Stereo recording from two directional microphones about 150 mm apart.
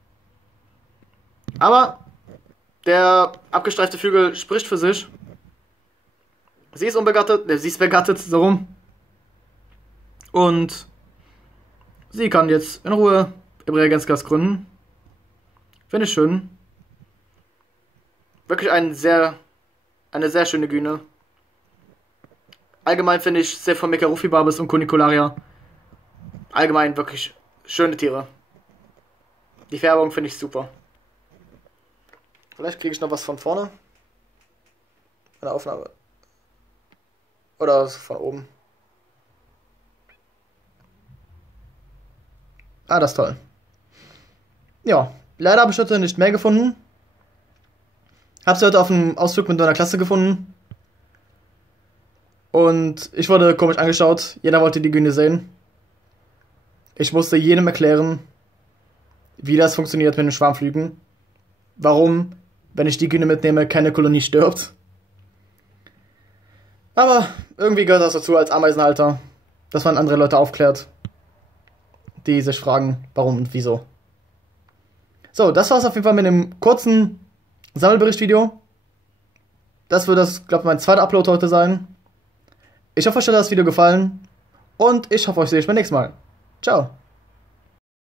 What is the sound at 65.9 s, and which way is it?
Tick-tock, 30° right (ahead or behind).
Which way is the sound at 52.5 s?
25° right (ahead or behind).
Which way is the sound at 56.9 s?
25° right (ahead or behind).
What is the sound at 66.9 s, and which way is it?
A man's voice, 35° right (ahead or behind).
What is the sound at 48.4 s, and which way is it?
Speech, 25° right (ahead or behind).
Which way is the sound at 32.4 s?
25° right (ahead or behind).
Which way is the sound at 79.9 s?
30° right (ahead or behind).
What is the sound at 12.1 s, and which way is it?
Speech, 5° right (ahead or behind).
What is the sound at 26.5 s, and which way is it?
Speech, centre (ahead or behind).